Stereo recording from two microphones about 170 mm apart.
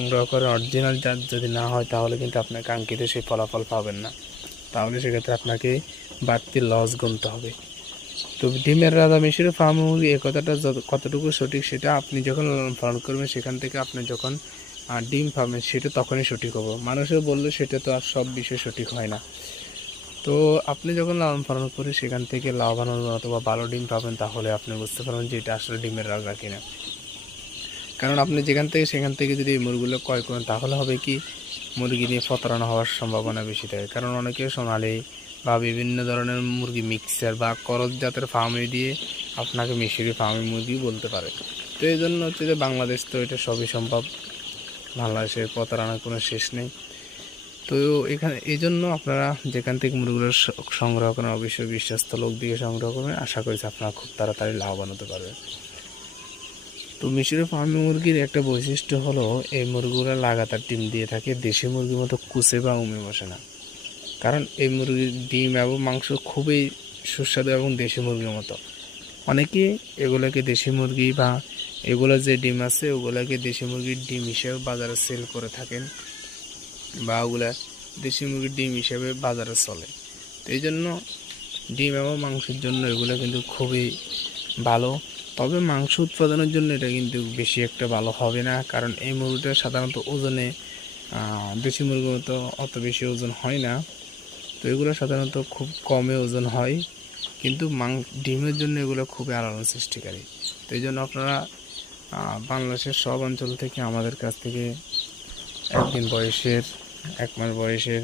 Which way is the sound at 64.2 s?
35° left (ahead or behind).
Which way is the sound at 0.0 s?
40° left (ahead or behind).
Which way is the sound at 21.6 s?
20° left (ahead or behind).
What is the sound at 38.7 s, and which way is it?
Speech, 5° right (ahead or behind).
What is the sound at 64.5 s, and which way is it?
Speech, 25° left (ahead or behind).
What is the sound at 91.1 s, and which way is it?
Speech, 35° left (ahead or behind).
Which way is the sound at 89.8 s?
40° left (ahead or behind).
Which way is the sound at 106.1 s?
40° left (ahead or behind).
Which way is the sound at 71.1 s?
45° left (ahead or behind).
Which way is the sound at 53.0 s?
20° left (ahead or behind).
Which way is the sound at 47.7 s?
5° left (ahead or behind).